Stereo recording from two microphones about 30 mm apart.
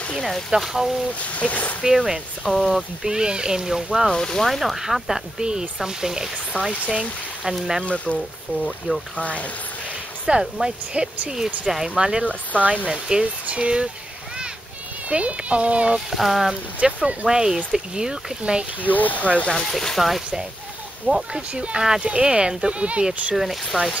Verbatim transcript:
you know, the whole experience of being in your world, why not have that be something exciting and memorable for your clients? So my tip to you today, my little assignment, is to think of um, different ways that you could make your programs exciting. What could you add in that would be a true and exciting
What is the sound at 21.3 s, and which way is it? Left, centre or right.
Speech, right.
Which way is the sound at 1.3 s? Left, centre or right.
Left.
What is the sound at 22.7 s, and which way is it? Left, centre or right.
Speech, right.